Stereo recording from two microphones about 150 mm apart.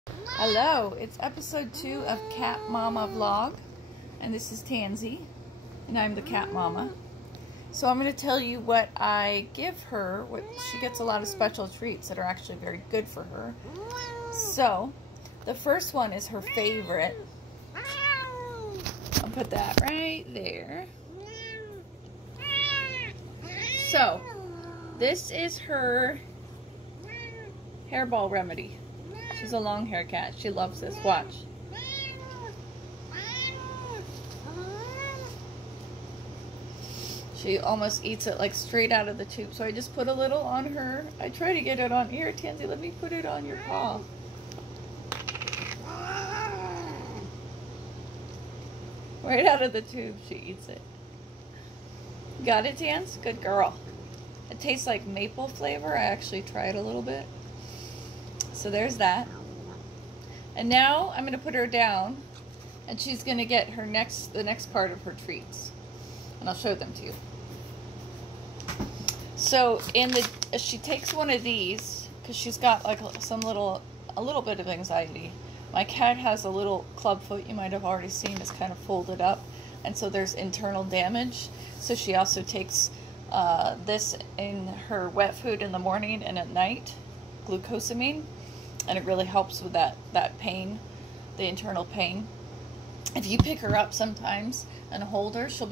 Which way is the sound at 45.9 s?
15° left (ahead or behind).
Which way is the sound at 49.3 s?
45° right (ahead or behind).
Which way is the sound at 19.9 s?
45° left (ahead or behind).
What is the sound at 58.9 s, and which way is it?
A woman's voice, 25° left (ahead or behind).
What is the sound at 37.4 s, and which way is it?
Speech, 25° left (ahead or behind).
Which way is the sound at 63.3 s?
25° left (ahead or behind).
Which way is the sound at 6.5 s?
25° left (ahead or behind).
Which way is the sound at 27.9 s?
45° right (ahead or behind).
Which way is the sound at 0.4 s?
20° left (ahead or behind).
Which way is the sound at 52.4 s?
25° left (ahead or behind).